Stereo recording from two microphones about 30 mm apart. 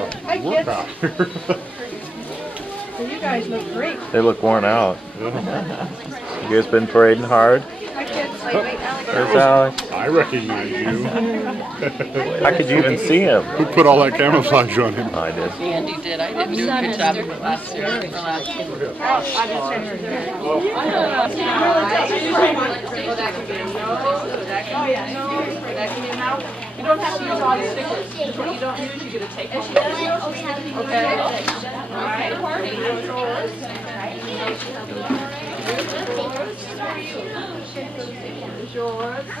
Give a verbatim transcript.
Hi, kids. So you guys look great. They look worn out. You guys been parading hard? Hi, kids. Oh, there's Alex. I recognize you. How could you even see him? Who put all that camouflage on him? Oh, I did. Andy did. I didn't do a good job of it last year. For last year. You don't have to use all the stickers. What you don't use, you get to take them. Okay? All right. Yours.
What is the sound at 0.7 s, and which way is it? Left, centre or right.
Speech, right.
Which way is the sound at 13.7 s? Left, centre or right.
Right.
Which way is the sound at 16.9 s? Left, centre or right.
Right.